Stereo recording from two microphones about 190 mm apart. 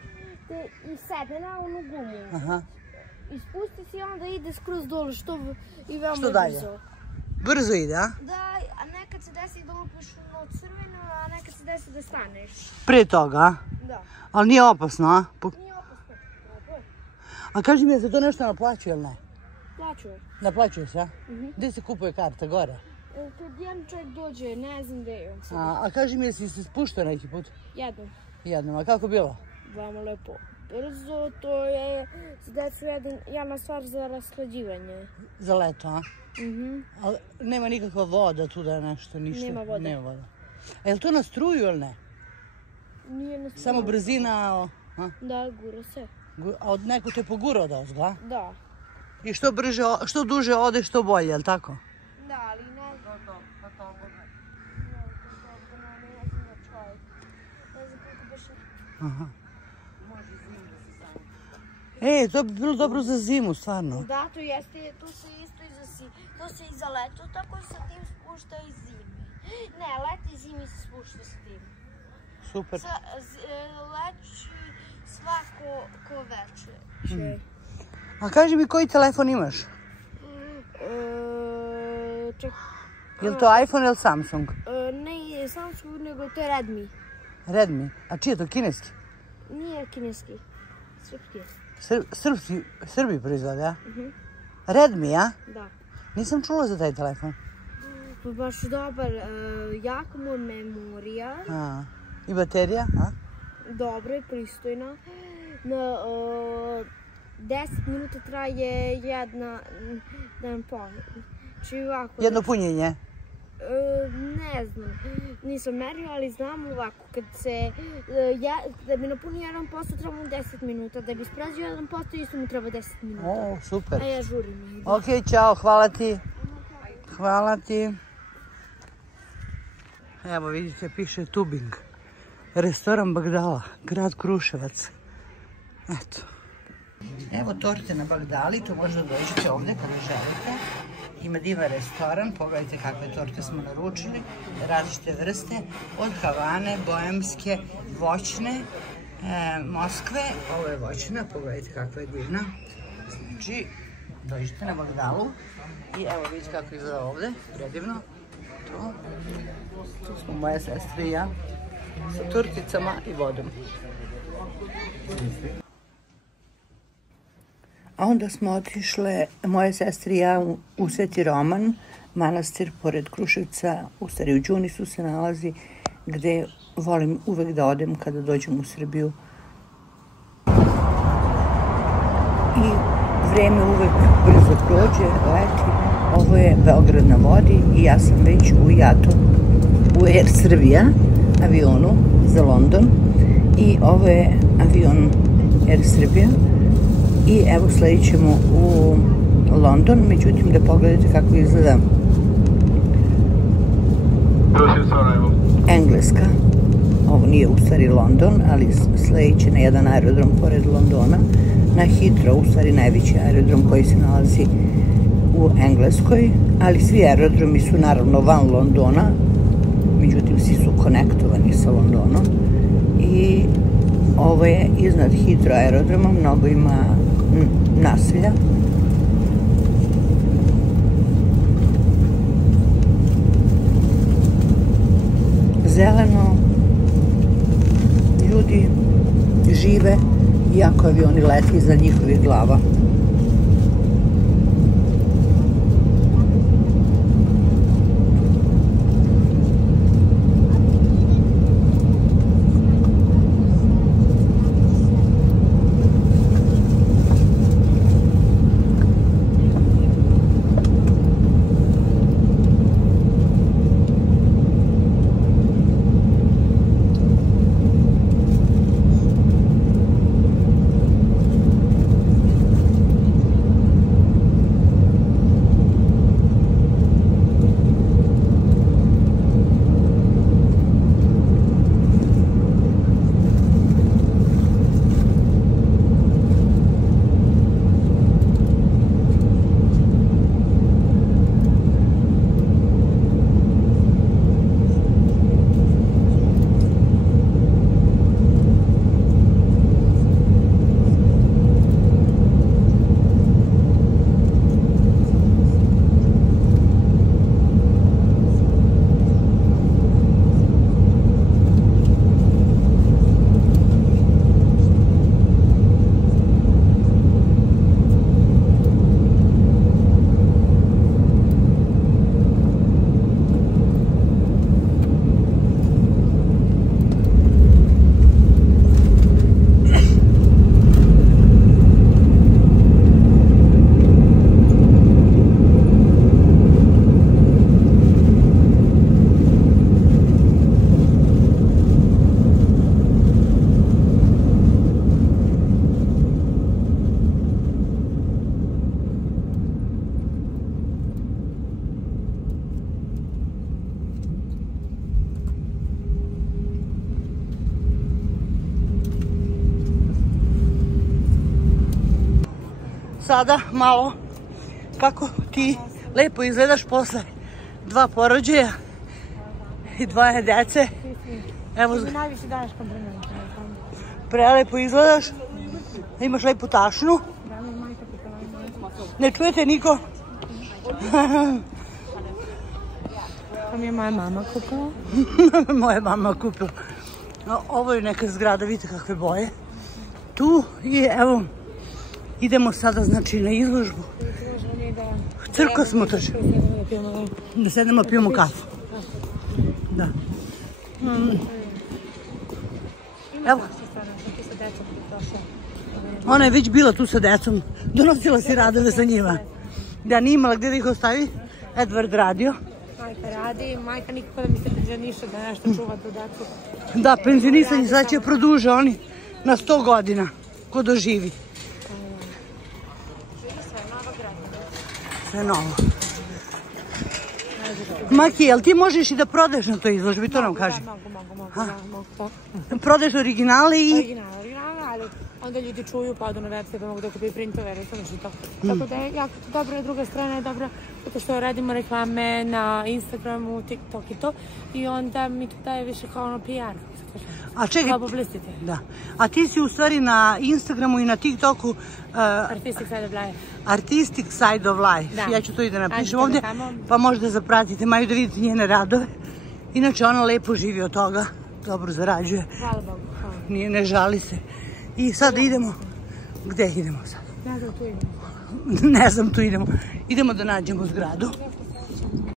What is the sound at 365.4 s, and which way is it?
Speech, 5° left (ahead or behind).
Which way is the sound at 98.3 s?
15° left (ahead or behind).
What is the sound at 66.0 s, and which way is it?
Speech, 30° left (ahead or behind).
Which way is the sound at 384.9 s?
Centre (ahead or behind).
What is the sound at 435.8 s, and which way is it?
Speech, 10° left (ahead or behind).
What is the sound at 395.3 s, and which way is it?
Speech, 15° left (ahead or behind).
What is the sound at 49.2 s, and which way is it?
Speech, 5° left (ahead or behind).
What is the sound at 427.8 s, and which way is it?
Speech, 10° left (ahead or behind).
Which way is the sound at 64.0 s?
60° left (ahead or behind).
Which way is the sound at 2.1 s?
20° right (ahead or behind).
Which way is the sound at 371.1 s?
Centre (ahead or behind).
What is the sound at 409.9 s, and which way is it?
A man's voice, 10° left (ahead or behind).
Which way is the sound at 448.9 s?
5° left (ahead or behind).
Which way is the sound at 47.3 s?
35° right (ahead or behind).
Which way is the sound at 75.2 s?
35° left (ahead or behind).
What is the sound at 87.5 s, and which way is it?
Speech, 45° left (ahead or behind).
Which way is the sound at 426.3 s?
50° right (ahead or behind).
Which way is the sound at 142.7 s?
Centre (ahead or behind).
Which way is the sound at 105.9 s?
20° right (ahead or behind).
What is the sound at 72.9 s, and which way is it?
Speech, 25° left (ahead or behind).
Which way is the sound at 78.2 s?
15° left (ahead or behind).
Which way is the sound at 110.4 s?
10° left (ahead or behind).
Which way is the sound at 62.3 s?
25° left (ahead or behind).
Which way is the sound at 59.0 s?
5° left (ahead or behind).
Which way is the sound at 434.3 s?
20° left (ahead or behind).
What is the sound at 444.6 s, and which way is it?
A woman's voice, 5° left (ahead or behind).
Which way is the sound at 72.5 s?
5° left (ahead or behind).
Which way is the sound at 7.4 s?
15° left (ahead or behind).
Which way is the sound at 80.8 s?
10° left (ahead or behind).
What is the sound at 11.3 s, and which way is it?
Speech, 35° right (ahead or behind).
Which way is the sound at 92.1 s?
45° left (ahead or behind).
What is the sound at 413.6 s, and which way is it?
A man's voice, 20° left (ahead or behind).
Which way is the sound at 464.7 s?
15° left (ahead or behind).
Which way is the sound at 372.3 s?
Centre (ahead or behind).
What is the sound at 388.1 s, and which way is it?
Speech, 10° left (ahead or behind).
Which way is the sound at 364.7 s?
15° left (ahead or behind).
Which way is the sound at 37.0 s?
35° right (ahead or behind).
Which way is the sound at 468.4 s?
15° left (ahead or behind).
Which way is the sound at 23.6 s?
30° right (ahead or behind).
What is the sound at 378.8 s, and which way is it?
Speech, 10° left (ahead or behind).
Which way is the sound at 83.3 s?
10° left (ahead or behind).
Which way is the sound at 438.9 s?
15° left (ahead or behind).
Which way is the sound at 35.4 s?
35° right (ahead or behind).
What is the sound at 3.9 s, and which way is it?
Speech, 15° right (ahead or behind).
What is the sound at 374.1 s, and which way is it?
A man's voice, 10° left (ahead or behind).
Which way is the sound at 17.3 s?
Centre (ahead or behind).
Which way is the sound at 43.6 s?
35° right (ahead or behind).